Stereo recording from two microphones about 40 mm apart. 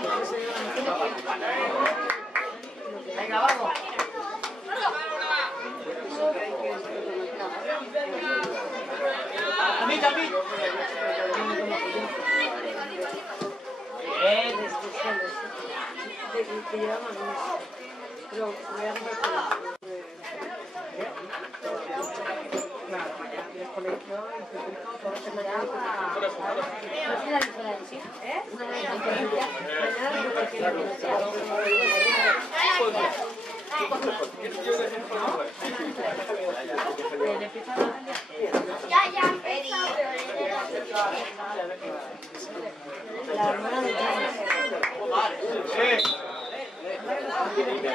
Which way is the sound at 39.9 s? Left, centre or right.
Centre.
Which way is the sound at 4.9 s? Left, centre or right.
Right.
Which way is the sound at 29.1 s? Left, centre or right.
Left.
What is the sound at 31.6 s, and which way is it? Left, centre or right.
Speech, right.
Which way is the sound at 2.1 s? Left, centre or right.
Right.